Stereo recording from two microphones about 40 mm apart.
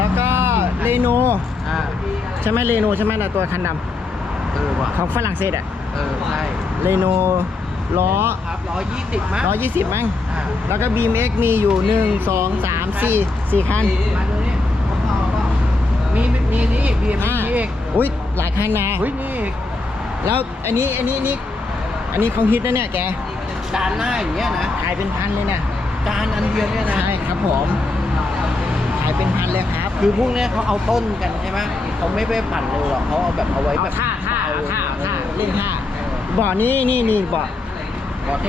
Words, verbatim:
แล้วก็เรโนอ่าใช่ไหมเรโนใช่ไหมนะตัวคันดำเออว่ะของฝรั่งเศสอ่ะเออใช่เรโนล้อครับร้อยยี่สิบมั้งร้อยยี่สิบมั้งแล้วก็ บี เอ็ม เอ็กซ์ มีอยู่หนึ่งสองสามสี่สี่คันมีมีนี่ บี เอ็ม เอ็กซ์ เองอุ้ยหลายคันนะอุ้ยนี่แล้วอันนี้อันนี้นี่อันนี้เขาฮิตนะเนี่ยแกจานหน้าอย่างเงี้ยนะขายเป็นพันเลยเนี่ยจานอันเดียวเนี่ยนะใช่ครับผมขายเป็นพันเลยครับคือพวกนี้เขาเอาต้นกันใช่ไหมเขาไม่ไปปั่นเลยหรอกเขาเอาแบบเอาไว้แบบท่าท่าท่าท่าเล่นท่าบ่อนี้นี่นี่บ่อบ่อ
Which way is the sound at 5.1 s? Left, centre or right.
Right.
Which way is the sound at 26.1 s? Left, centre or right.
Centre.